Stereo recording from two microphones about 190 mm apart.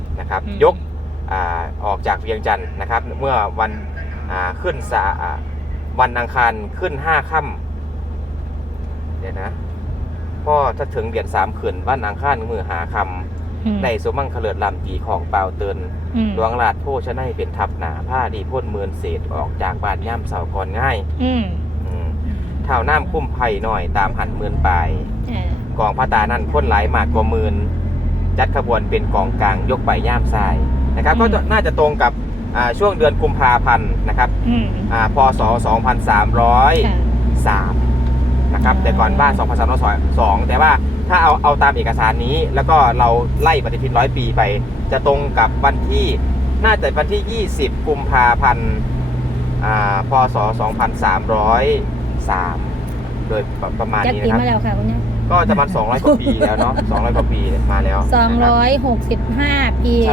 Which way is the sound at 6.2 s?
5° right (ahead or behind).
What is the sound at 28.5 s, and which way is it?
Speech, 10° right (ahead or behind).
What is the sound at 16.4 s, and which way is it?
Speech, 10° right (ahead or behind).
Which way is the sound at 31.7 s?
10° right (ahead or behind).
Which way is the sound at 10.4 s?
Centre (ahead or behind).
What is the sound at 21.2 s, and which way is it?
Speech, 40° right (ahead or behind).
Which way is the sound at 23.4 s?
10° right (ahead or behind).